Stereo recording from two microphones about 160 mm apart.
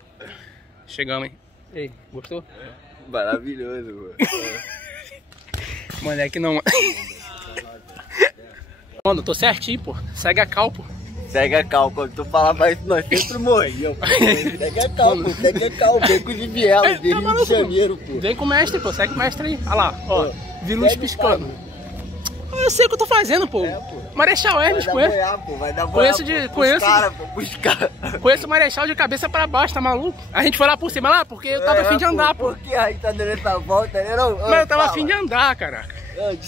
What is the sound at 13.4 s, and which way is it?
Speech, 20° left (ahead or behind).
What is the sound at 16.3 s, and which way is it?
Speech, 10° left (ahead or behind).